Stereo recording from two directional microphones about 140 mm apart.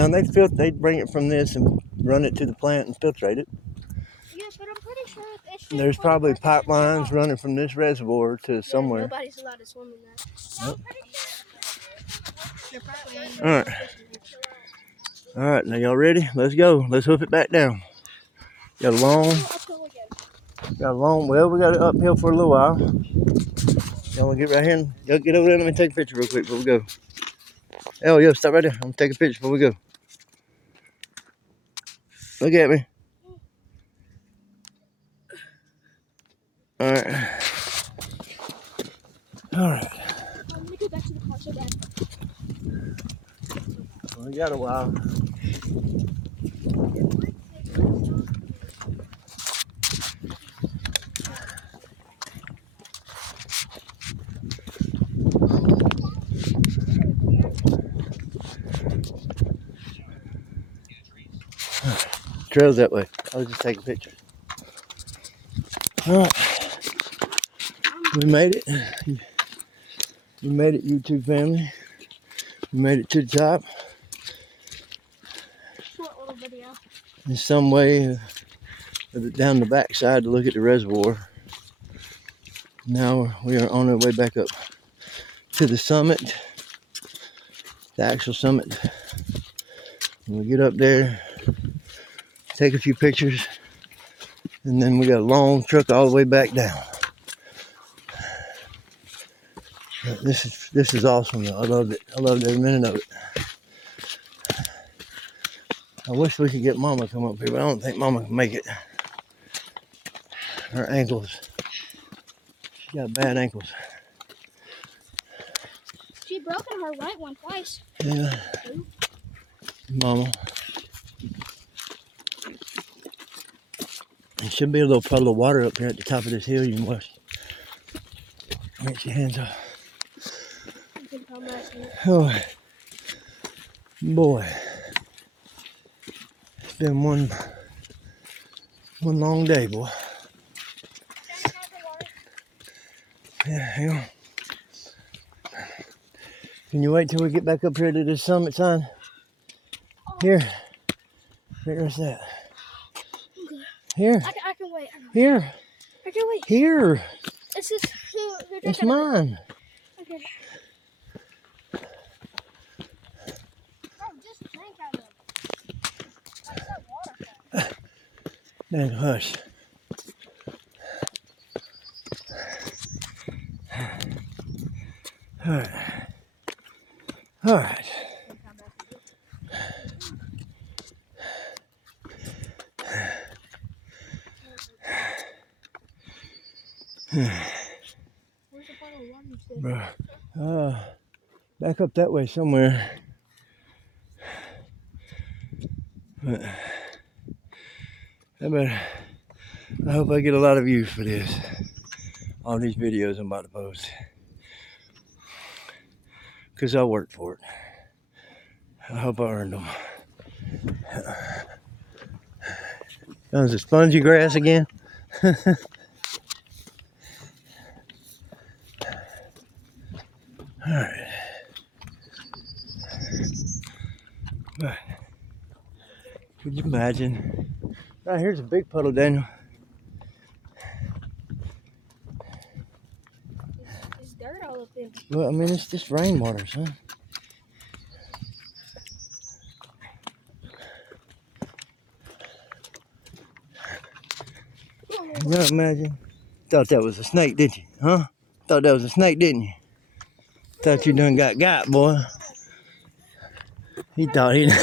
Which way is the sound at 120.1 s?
50° right (ahead or behind).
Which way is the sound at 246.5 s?
75° left (ahead or behind).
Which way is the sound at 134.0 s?
35° right (ahead or behind).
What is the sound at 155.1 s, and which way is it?
Speech, 30° right (ahead or behind).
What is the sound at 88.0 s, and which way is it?
Speech, 35° right (ahead or behind).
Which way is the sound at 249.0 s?
55° left (ahead or behind).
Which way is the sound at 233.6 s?
35° right (ahead or behind).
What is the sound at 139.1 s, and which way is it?
Speech, 35° right (ahead or behind).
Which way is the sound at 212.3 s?
Centre (ahead or behind).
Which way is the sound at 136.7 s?
25° right (ahead or behind).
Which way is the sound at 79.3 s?
35° right (ahead or behind).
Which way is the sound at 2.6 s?
80° left.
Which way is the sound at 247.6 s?
45° left (ahead or behind).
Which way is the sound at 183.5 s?
25° right (ahead or behind).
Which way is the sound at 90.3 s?
30° right (ahead or behind).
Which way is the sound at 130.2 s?
25° right (ahead or behind).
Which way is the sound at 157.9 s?
40° right (ahead or behind).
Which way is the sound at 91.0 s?
50° right (ahead or behind).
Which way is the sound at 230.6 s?
20° right (ahead or behind).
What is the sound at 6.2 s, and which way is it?
Speech, 75° left (ahead or behind).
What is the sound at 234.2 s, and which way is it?
Speech, 55° right (ahead or behind).